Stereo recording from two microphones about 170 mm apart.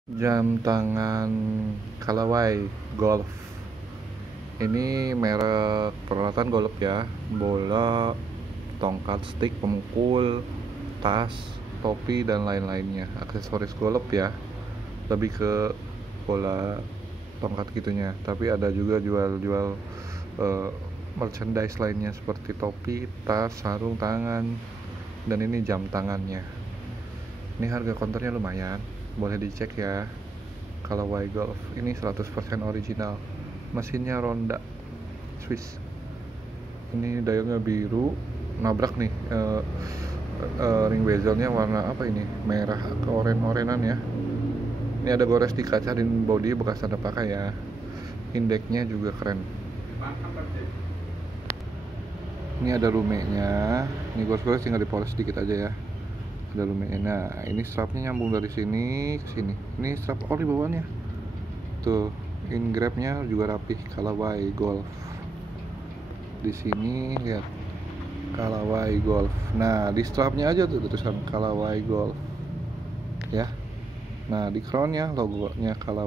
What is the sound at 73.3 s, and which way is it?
Speech, 20° right (ahead or behind).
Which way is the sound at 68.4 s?
20° right (ahead or behind).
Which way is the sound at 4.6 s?
20° right (ahead or behind).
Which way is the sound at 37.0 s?
20° right (ahead or behind).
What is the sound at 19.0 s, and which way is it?
Speech, 20° right (ahead or behind).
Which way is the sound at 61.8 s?
20° right (ahead or behind).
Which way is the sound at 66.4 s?
15° right (ahead or behind).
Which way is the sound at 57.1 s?
15° right (ahead or behind).